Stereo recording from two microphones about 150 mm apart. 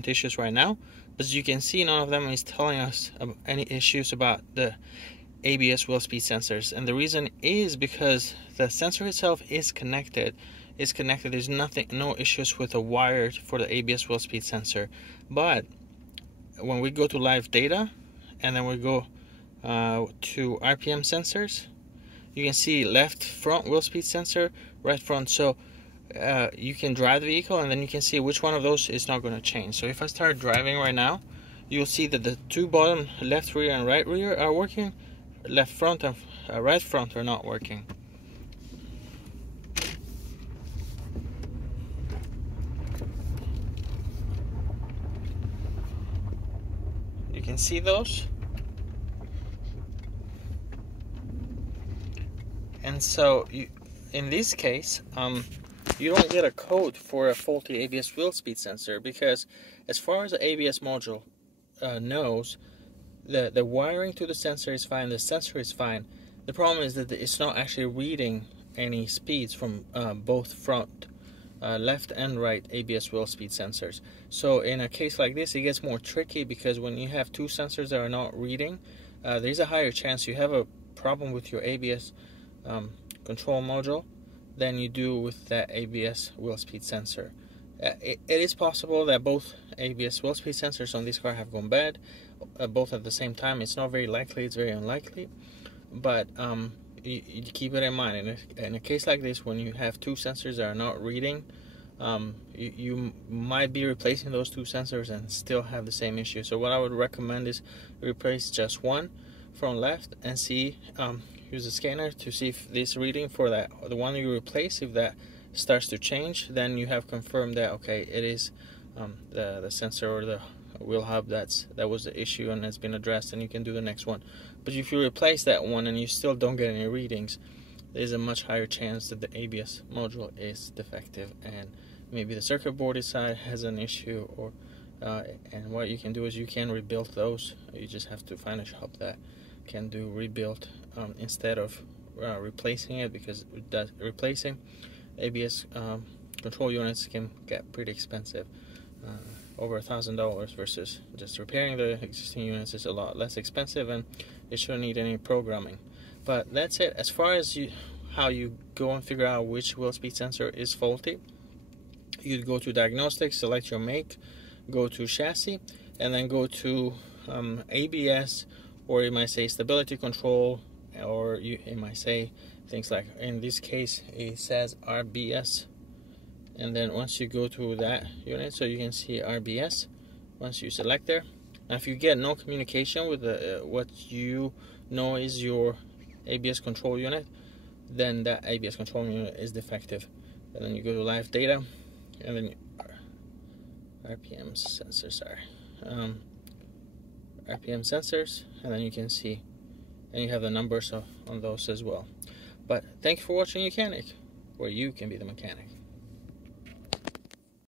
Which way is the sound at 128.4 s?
50° right (ahead or behind).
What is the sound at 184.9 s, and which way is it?
Speech, 45° right (ahead or behind).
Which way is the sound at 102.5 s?
50° right (ahead or behind).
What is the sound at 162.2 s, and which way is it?
Speech, 55° right (ahead or behind).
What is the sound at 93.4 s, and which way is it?
Speech, 50° right (ahead or behind).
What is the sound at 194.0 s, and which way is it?
Speech, 50° right (ahead or behind).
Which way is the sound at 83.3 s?
45° right (ahead or behind).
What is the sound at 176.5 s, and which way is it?
Speech, 50° right (ahead or behind).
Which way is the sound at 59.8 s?
50° right (ahead or behind).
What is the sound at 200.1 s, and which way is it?
Speech, 50° right (ahead or behind).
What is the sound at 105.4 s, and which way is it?
Speech, 50° right (ahead or behind).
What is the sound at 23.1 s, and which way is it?
Speech, 60° right (ahead or behind).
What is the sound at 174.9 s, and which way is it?
Speech, 60° right (ahead or behind).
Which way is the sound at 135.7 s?
50° right (ahead or behind).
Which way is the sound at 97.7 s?
45° right (ahead or behind).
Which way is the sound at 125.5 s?
45° right (ahead or behind).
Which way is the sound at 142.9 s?
50° right (ahead or behind).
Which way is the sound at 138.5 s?
55° right (ahead or behind).